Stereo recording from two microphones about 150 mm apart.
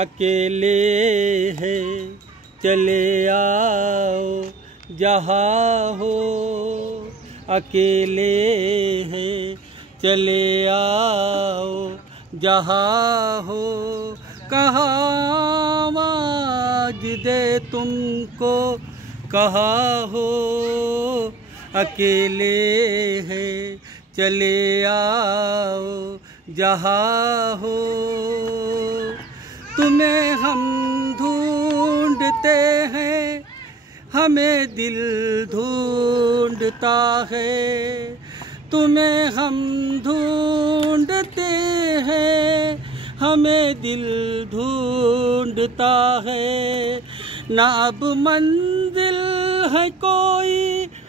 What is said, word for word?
अकेले हैं चले आओ जहाँ हो, अकेले हैं चले आओ जहाँ हो। कहाँ आवाज़ दे तुमको कहाँ हो, अकेले हैं चले आओ जहाँ हो। तुम्हें हम ढूंढते हैं हमें दिल ढूंढता है, तुम्हें हम ढूंढते हैं हमें दिल ढूंढता है। ना अब मंजिल है कोई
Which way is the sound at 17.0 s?
25° right (ahead or behind).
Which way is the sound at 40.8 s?
30° right (ahead or behind).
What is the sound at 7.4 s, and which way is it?
Mantra, 45° right (ahead or behind).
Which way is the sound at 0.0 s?
50° right (ahead or behind).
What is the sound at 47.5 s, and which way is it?
Mantra, 35° right (ahead or behind).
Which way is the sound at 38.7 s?
30° right (ahead or behind).